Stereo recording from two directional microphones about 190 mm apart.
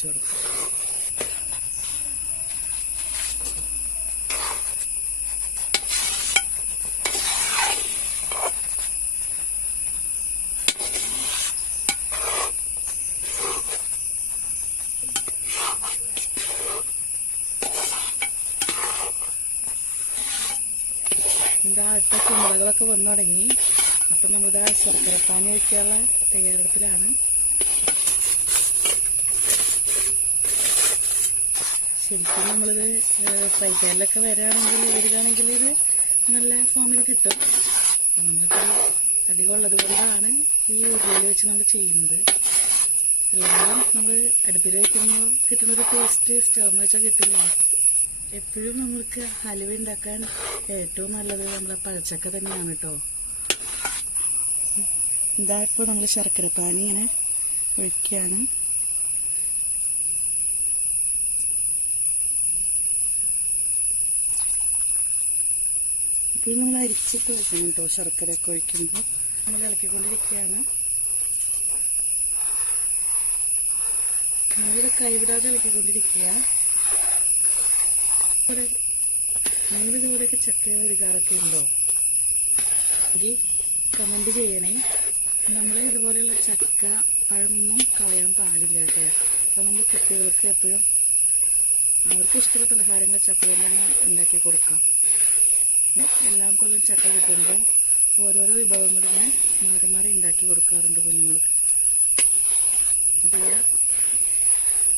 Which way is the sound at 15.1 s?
Centre (ahead or behind).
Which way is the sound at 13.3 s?
Centre (ahead or behind).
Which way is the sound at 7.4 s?
5° right (ahead or behind).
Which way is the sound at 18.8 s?
5° right (ahead or behind).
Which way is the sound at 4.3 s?
Centre (ahead or behind).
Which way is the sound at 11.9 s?
10° right (ahead or behind).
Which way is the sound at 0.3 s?
5° left (ahead or behind).